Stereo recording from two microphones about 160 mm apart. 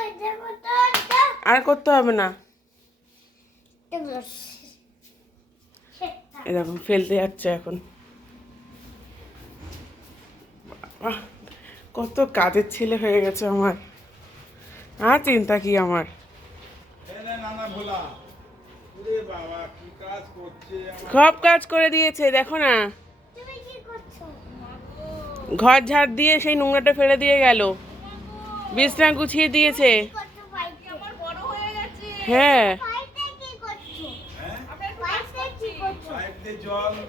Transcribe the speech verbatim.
আর করতে হবে না। এরকম ফেলতে যাচ্ছে এখন। কত কাজের ছেলে হয়ে গেছে আমার। আর চিন্তা কি আমার। সব কাজ করে দিয়েছে দেখো না। ঘর ঝাড় দিয়ে সেই নোংরাটা ফেলে দিয়ে গেল, বিছনা গুছিয়ে দিয়েছে। হ্যাঁ জল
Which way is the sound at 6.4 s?
10° left (ahead or behind).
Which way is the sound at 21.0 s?
10° left (ahead or behind).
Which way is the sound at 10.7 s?
10° left (ahead or behind).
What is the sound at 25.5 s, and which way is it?
Speech, 5° left (ahead or behind).